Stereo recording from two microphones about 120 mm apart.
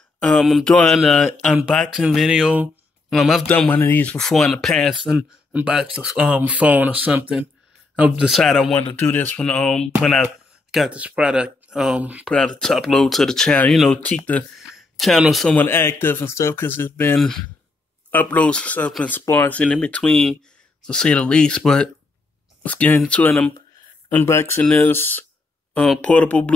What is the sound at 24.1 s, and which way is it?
Speech, 20° left (ahead or behind).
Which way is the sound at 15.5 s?
15° left (ahead or behind).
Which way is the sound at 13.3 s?
5° left (ahead or behind).